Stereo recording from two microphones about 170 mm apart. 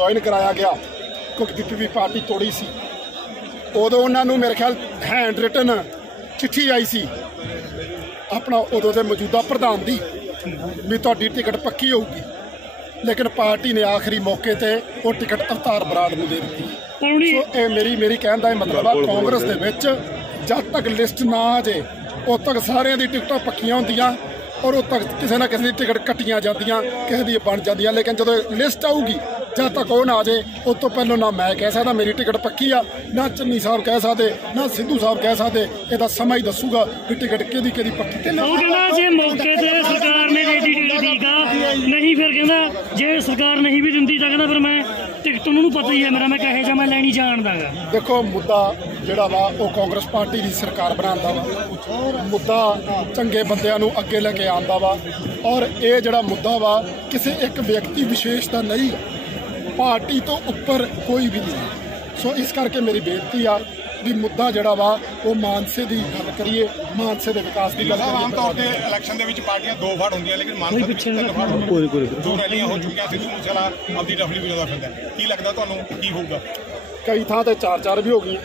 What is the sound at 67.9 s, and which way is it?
Speech, 20° left (ahead or behind).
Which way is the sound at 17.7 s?
10° left (ahead or behind).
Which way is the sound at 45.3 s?
55° left (ahead or behind).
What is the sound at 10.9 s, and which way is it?
Speech, 10° left (ahead or behind).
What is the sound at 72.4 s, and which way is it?
A man's voice, 40° left (ahead or behind).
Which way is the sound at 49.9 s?
10° left (ahead or behind).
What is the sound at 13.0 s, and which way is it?
Speech, 10° left (ahead or behind).